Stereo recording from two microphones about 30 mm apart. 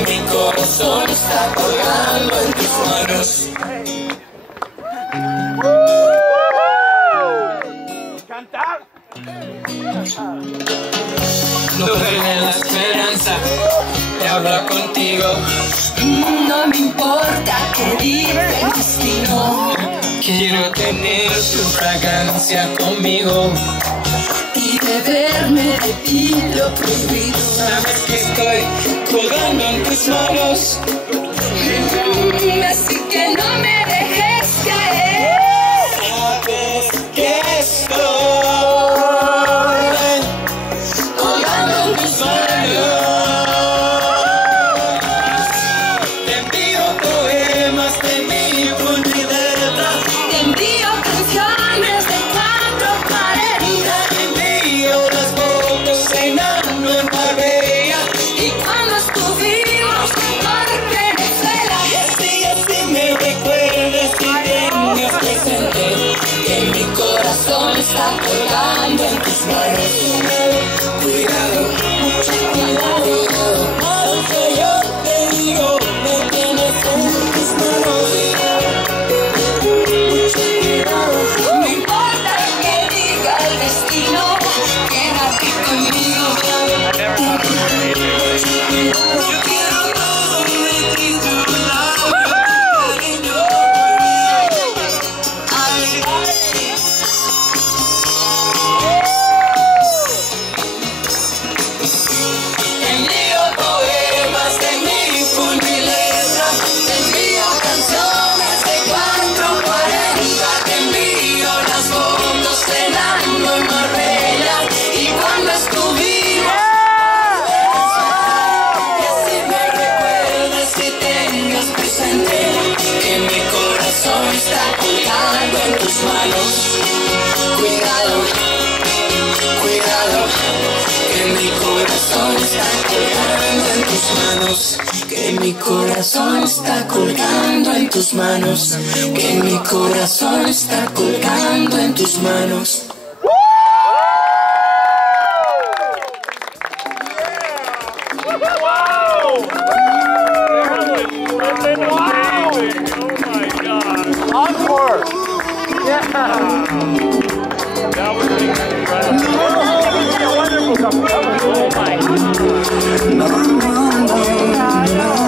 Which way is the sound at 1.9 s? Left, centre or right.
Left.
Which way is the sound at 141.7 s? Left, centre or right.
Centre.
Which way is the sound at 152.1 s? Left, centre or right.
Left.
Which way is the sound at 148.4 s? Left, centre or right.
Left.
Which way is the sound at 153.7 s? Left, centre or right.
Left.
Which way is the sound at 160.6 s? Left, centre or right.
Centre.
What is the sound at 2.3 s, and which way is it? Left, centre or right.
Music, left.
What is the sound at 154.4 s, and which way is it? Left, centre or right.
Run, centre.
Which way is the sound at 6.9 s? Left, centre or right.
Right.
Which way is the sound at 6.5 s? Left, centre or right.
Right.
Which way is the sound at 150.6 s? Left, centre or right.
Left.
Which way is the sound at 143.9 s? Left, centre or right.
Left.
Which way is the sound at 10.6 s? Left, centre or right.
Left.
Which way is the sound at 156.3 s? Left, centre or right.
Left.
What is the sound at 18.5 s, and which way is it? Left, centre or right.
Speech, left.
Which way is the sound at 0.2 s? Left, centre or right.
Centre.